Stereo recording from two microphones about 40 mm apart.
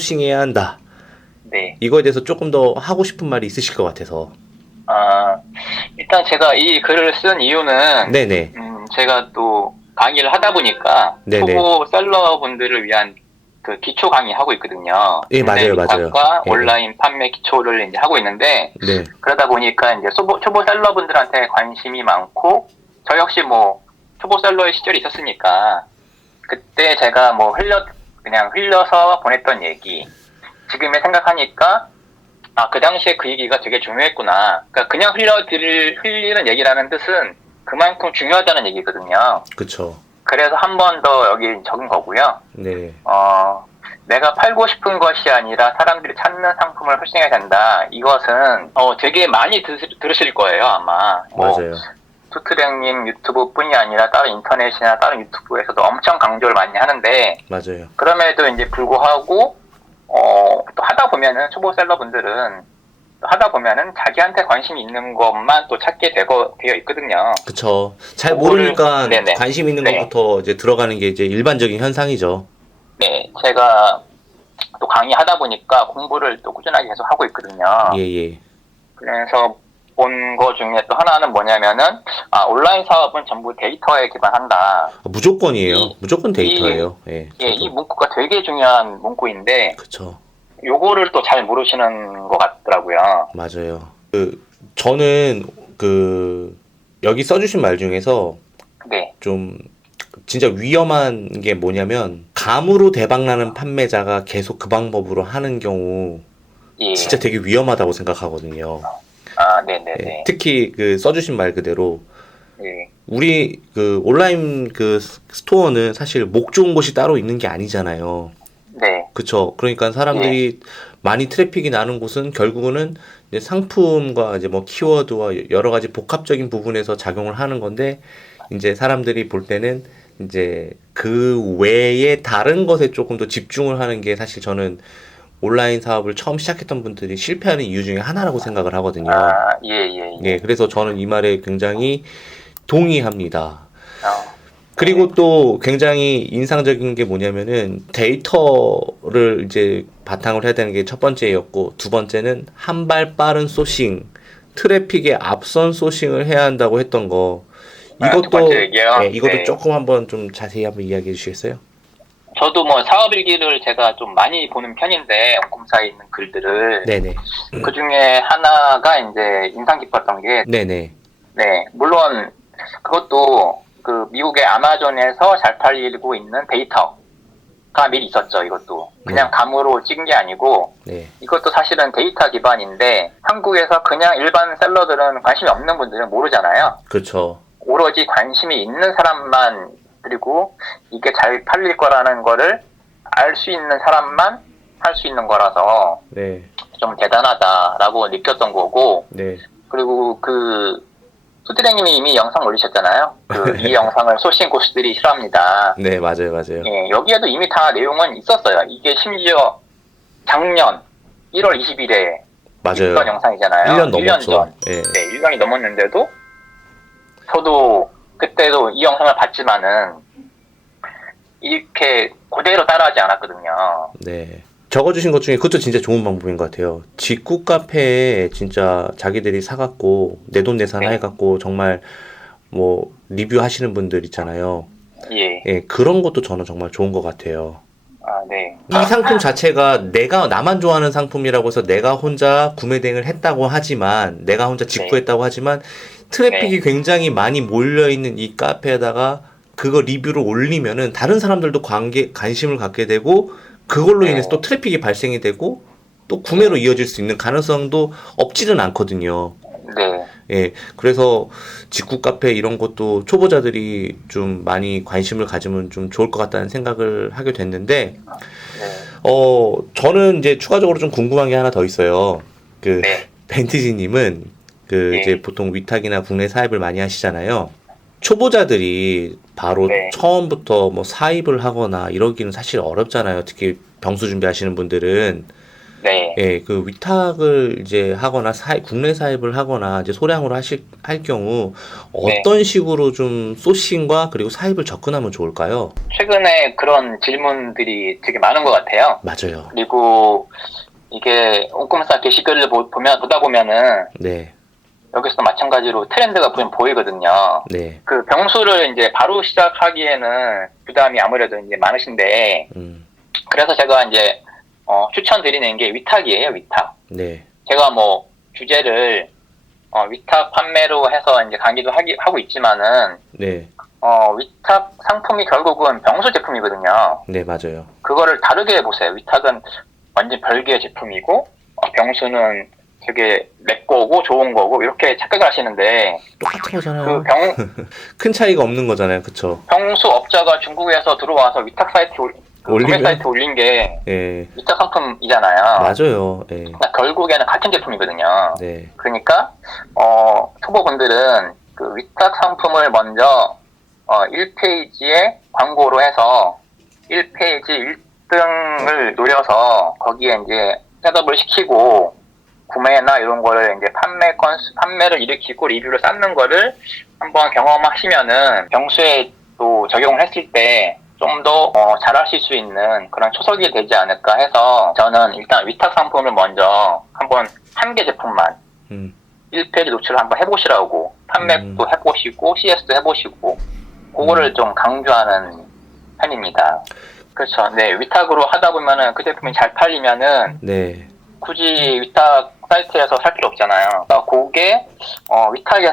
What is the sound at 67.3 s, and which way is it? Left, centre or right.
Speech, centre.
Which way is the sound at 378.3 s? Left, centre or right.
Centre.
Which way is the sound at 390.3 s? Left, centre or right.
Centre.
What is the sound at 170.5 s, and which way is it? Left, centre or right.
A man's voice, centre.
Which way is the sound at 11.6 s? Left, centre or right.
Left.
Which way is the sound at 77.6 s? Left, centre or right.
Left.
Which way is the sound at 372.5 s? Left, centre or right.
Left.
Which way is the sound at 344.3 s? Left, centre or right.
Left.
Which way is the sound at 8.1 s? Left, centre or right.
Centre.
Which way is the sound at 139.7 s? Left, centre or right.
Left.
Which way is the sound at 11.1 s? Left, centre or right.
Centre.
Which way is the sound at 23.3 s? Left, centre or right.
Left.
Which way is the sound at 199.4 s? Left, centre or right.
Left.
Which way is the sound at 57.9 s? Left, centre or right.
Left.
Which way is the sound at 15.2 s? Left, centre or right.
Centre.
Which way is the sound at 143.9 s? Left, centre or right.
Centre.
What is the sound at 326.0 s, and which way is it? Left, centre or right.
Speech, left.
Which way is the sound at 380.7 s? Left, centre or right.
Centre.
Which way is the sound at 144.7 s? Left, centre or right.
Centre.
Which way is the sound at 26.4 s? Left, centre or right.
Centre.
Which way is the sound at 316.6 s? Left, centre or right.
Centre.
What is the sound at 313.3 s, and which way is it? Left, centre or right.
Speech, left.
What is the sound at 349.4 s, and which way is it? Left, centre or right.
Speech, centre.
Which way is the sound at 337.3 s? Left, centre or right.
Centre.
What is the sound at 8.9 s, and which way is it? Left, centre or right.
Speech, left.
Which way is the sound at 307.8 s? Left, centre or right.
Left.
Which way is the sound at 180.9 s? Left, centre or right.
Centre.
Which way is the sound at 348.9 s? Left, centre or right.
Left.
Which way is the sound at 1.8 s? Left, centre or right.
Centre.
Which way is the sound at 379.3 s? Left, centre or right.
Left.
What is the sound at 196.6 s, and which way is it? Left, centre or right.
Speech, left.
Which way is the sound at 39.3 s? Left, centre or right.
Centre.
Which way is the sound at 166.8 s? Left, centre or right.
Centre.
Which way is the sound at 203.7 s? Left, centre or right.
Left.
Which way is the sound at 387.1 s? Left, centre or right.
Left.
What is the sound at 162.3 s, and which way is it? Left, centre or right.
Speech, left.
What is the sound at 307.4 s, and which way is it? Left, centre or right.
Speech, centre.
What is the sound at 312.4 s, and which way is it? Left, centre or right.
Speech, centre.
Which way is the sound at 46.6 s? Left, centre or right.
Left.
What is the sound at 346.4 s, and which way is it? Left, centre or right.
Speech, left.